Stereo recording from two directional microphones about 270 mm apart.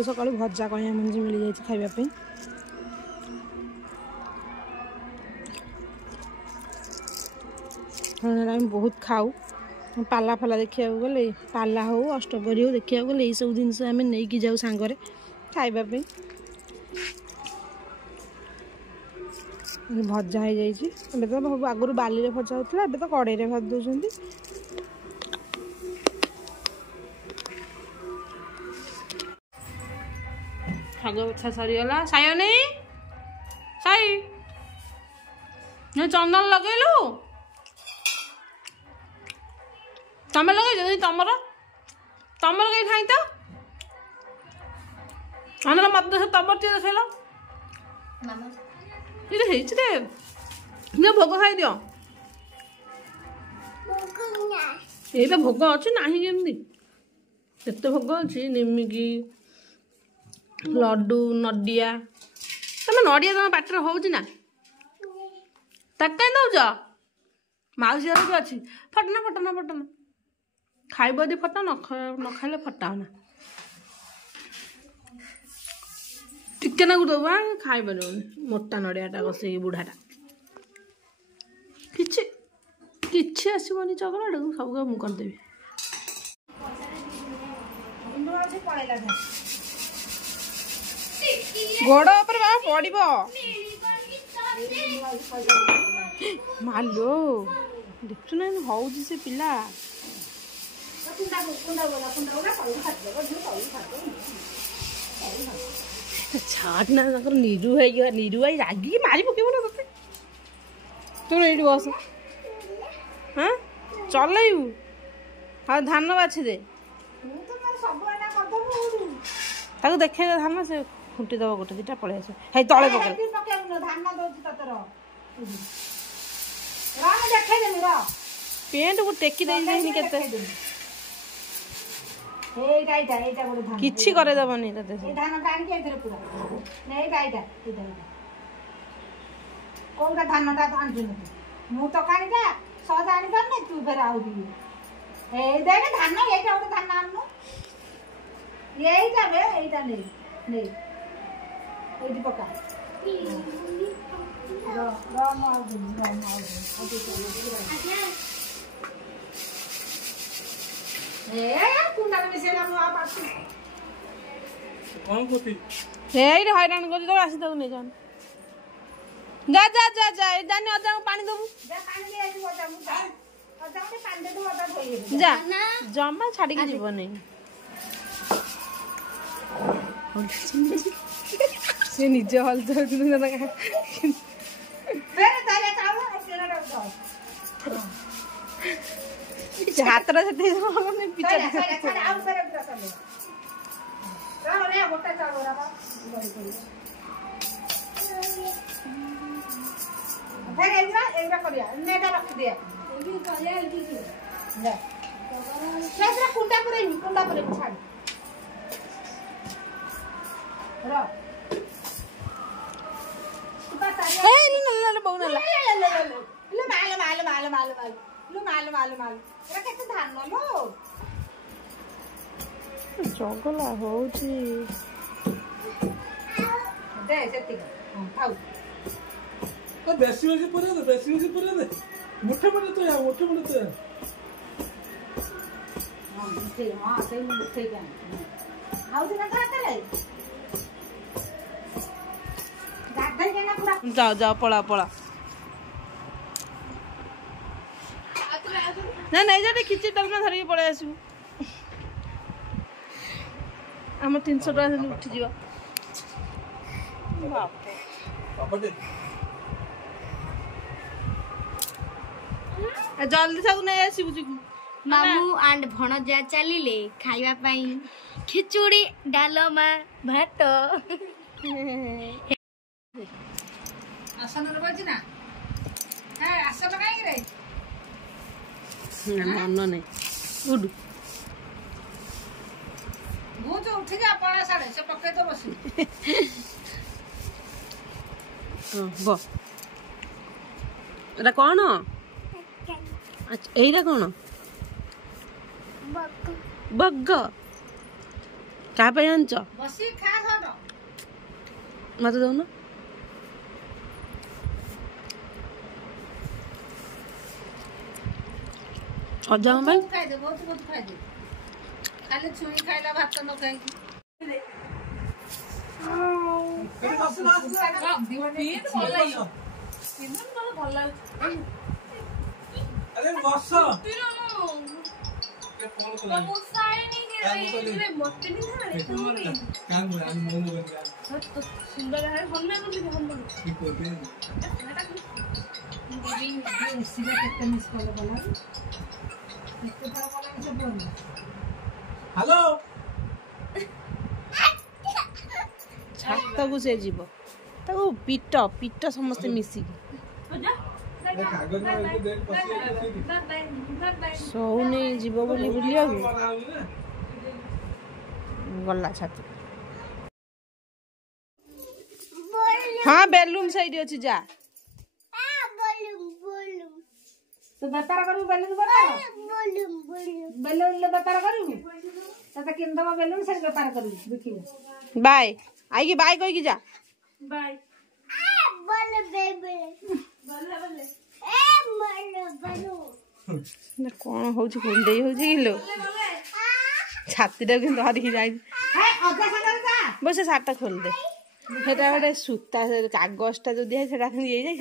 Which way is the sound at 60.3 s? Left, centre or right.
Centre.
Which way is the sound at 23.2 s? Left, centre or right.
Centre.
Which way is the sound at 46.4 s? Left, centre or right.
Centre.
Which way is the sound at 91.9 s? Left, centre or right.
Centre.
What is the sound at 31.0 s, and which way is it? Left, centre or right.
A woman's voice, centre.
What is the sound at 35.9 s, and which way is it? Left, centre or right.
A woman's voice, centre.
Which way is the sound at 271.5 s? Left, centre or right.
Centre.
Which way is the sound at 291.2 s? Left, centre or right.
Centre.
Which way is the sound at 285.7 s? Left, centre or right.
Centre.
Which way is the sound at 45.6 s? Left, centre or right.
Centre.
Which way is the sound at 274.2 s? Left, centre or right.
Right.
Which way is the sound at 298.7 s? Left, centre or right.
Centre.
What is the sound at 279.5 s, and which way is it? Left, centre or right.
A woman's voice, centre.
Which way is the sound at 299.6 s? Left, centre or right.
Right.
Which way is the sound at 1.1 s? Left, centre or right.
Centre.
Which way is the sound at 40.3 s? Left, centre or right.
Centre.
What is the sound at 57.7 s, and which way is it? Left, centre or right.
Speech, centre.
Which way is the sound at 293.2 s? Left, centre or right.
Centre.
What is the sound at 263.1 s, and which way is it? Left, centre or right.
A man's voice, centre.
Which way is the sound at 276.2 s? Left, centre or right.
Right.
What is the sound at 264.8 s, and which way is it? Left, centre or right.
A woman's voice, centre.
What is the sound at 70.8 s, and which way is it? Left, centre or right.
A woman's voice, centre.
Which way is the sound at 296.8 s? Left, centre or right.
Centre.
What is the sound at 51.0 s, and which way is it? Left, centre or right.
Speech, centre.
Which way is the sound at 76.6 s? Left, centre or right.
Centre.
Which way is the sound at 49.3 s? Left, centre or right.
Centre.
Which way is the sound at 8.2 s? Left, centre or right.
Centre.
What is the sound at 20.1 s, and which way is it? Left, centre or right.
Speech, centre.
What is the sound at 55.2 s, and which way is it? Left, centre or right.
A woman's voice, centre.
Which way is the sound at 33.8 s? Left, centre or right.
Centre.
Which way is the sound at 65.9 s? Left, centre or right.
Centre.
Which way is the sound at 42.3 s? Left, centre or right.
Centre.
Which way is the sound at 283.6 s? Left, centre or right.
Right.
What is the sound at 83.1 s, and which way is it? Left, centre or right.
A woman's voice, centre.